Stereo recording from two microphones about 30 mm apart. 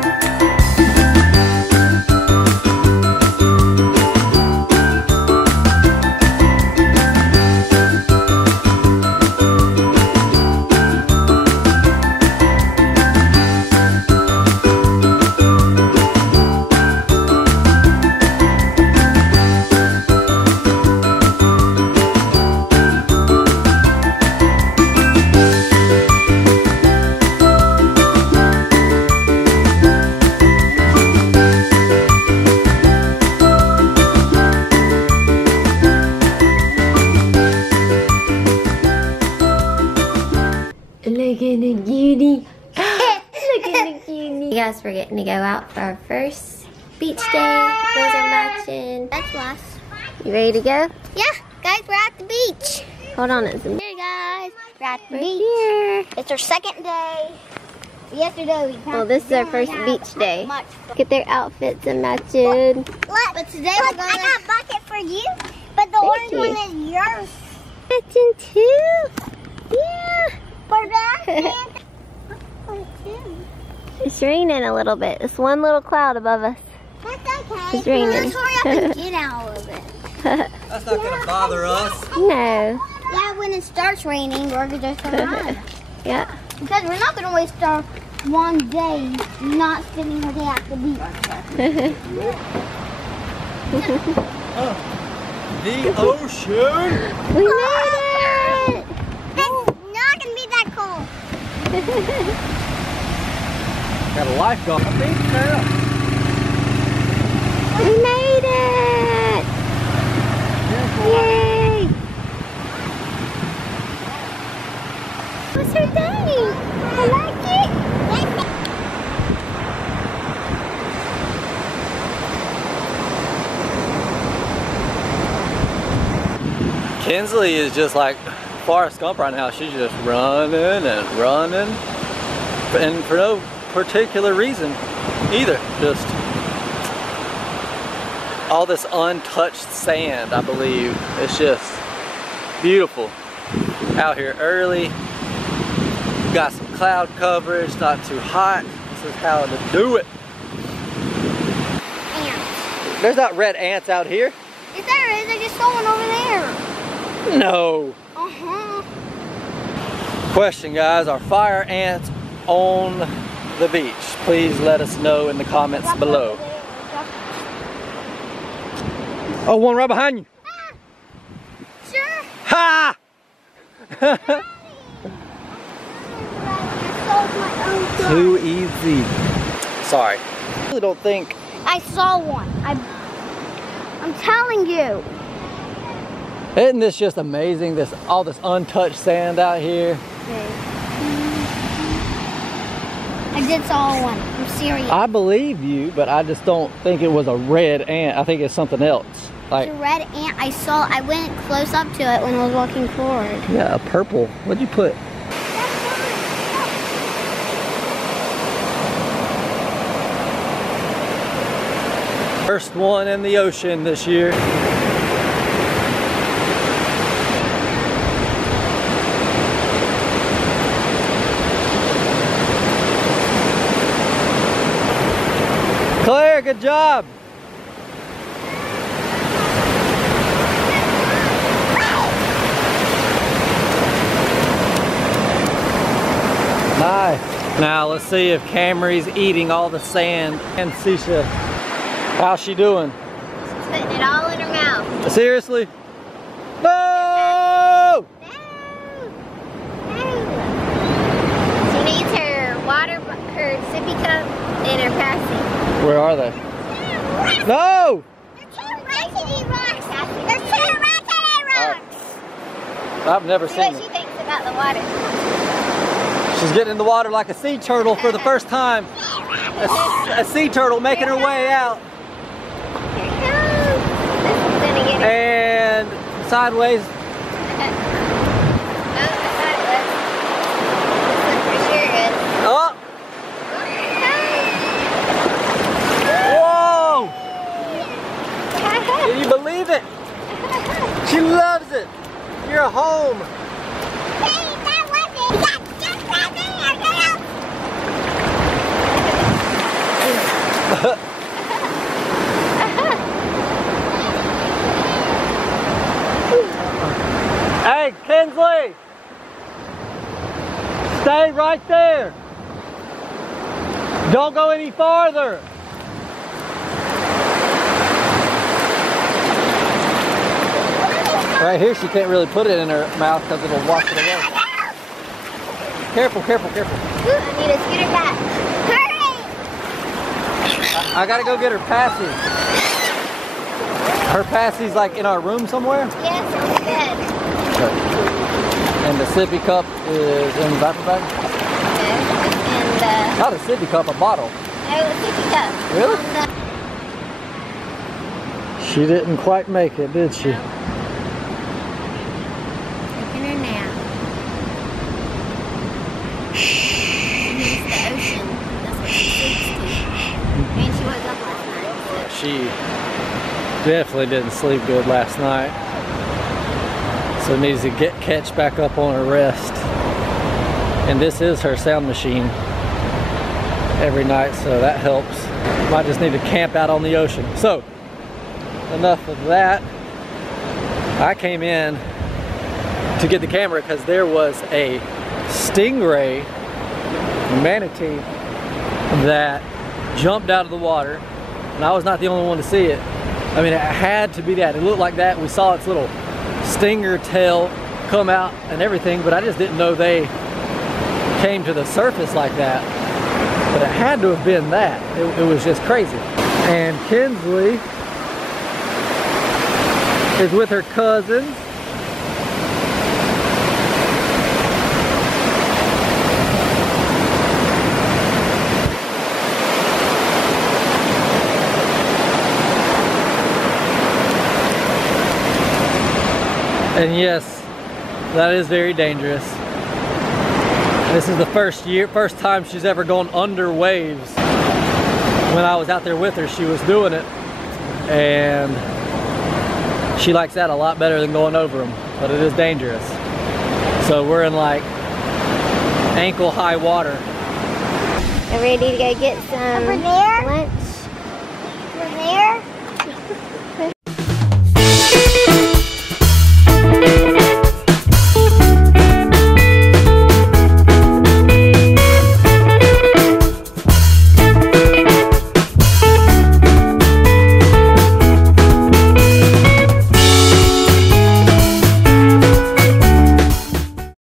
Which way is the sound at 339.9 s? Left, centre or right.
Centre.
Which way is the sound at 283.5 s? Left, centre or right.
Centre.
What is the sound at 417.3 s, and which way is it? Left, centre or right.
Waves, centre.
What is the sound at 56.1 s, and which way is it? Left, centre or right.
A woman's voice, centre.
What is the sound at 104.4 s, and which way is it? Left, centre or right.
Speech, left.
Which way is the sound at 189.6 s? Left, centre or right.
Right.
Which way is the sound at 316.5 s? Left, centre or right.
Right.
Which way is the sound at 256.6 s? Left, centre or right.
Left.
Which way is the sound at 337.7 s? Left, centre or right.
Right.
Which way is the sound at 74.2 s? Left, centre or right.
Left.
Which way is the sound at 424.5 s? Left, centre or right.
Centre.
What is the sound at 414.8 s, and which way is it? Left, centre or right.
Pink noise, centre.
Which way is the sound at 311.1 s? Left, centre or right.
Centre.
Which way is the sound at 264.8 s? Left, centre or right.
Right.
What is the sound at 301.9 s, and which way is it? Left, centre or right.
Waves, centre.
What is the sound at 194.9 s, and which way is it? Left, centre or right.
Speech, right.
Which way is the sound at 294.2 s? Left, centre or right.
Right.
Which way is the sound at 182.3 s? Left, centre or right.
Right.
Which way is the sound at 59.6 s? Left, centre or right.
Centre.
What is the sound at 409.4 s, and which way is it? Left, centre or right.
Pink noise, centre.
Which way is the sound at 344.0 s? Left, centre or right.
Centre.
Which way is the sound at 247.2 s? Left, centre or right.
Centre.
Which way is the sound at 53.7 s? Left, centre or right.
Centre.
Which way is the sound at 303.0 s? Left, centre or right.
Right.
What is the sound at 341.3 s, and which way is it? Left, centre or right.
Boat, centre.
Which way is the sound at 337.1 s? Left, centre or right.
Right.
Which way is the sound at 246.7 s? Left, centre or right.
Centre.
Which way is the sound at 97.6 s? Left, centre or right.
Centre.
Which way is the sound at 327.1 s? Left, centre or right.
Centre.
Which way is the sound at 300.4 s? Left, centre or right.
Right.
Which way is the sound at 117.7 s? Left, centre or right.
Centre.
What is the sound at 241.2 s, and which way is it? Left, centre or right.
Waves, left.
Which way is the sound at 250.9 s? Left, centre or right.
Centre.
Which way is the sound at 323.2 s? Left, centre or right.
Right.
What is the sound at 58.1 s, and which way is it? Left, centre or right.
Speech, left.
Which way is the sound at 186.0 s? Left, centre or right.
Right.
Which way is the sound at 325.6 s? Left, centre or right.
Centre.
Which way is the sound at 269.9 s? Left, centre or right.
Left.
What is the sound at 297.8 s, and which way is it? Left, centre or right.
Boat, right.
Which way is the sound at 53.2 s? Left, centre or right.
Centre.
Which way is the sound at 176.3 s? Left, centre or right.
Left.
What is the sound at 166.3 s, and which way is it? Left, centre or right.
Waves, left.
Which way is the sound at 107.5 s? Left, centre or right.
Centre.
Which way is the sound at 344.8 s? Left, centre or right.
Right.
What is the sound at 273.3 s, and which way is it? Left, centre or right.
Cat, right.